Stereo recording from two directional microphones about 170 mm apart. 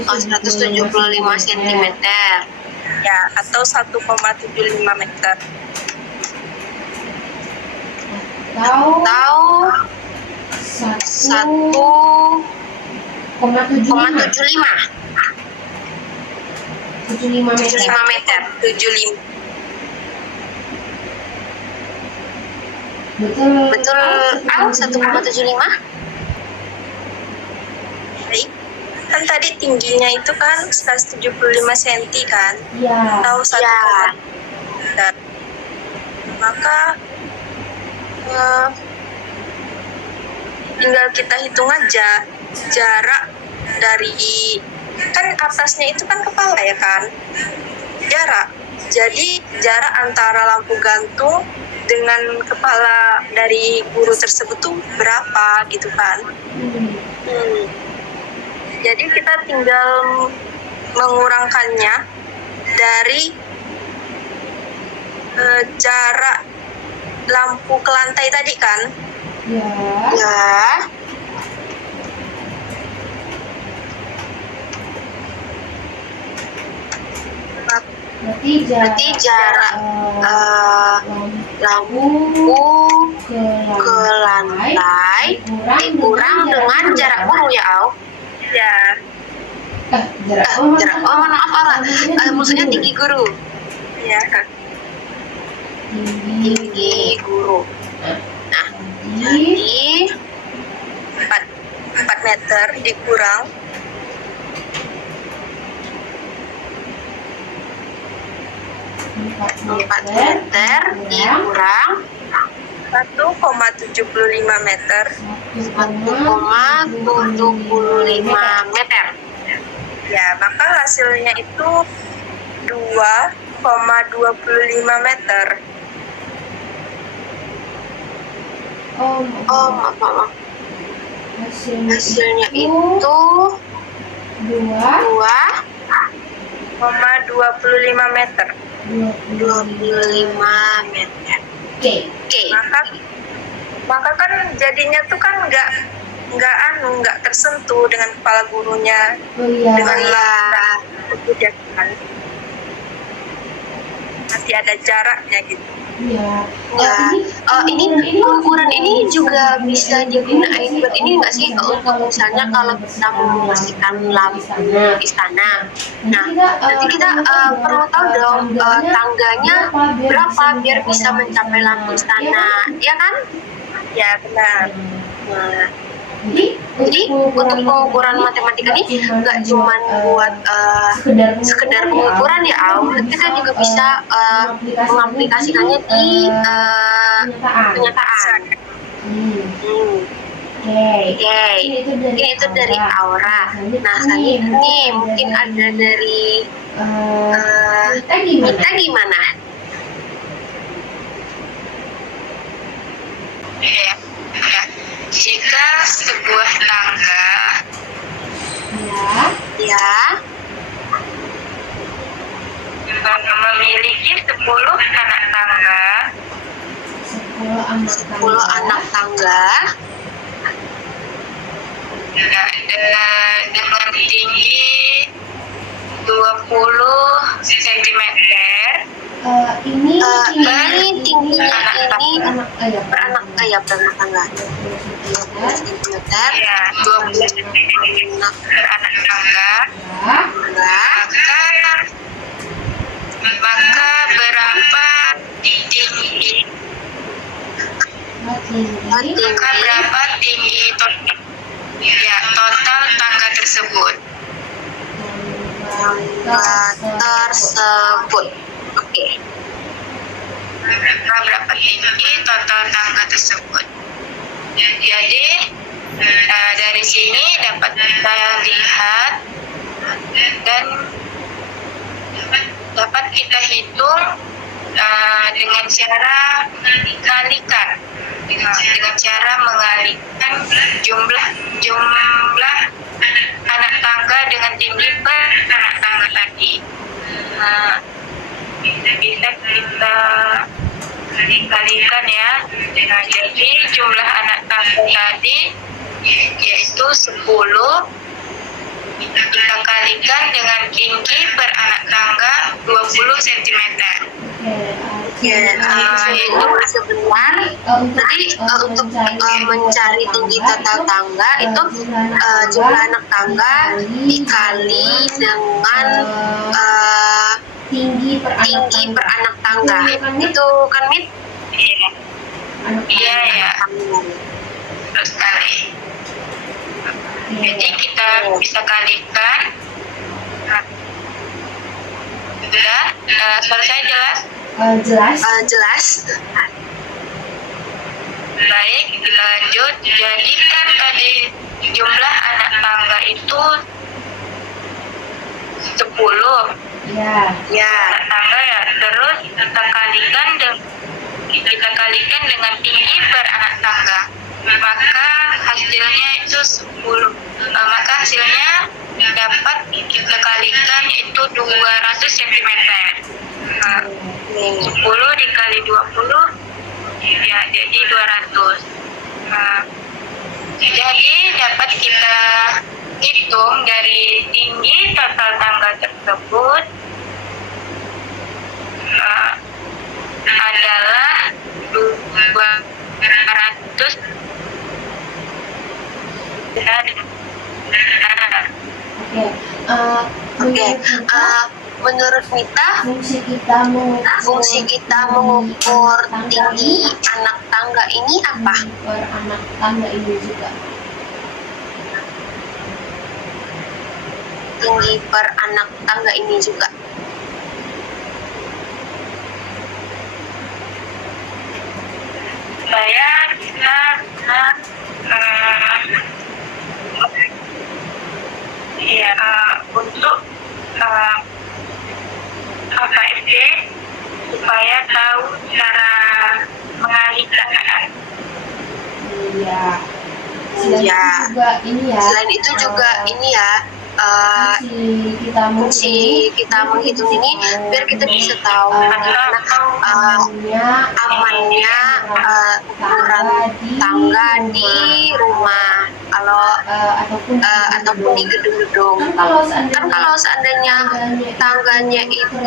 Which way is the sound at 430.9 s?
60° left (ahead or behind).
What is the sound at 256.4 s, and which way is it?
Music, 65° left (ahead or behind).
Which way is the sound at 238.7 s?
60° left (ahead or behind).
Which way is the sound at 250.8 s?
60° left (ahead or behind).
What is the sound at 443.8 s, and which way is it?
Child singing, 60° left (ahead or behind).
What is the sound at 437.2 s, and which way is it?
Child singing, 60° left (ahead or behind).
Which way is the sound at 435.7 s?
60° left (ahead or behind).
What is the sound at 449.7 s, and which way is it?
Child singing, 60° left (ahead or behind).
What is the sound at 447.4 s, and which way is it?
Child singing, 60° left (ahead or behind).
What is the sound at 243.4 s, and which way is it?
Music, 60° left (ahead or behind).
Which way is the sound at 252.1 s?
60° left (ahead or behind).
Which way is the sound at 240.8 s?
60° left (ahead or behind).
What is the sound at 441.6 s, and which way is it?
Child singing, 60° left (ahead or behind).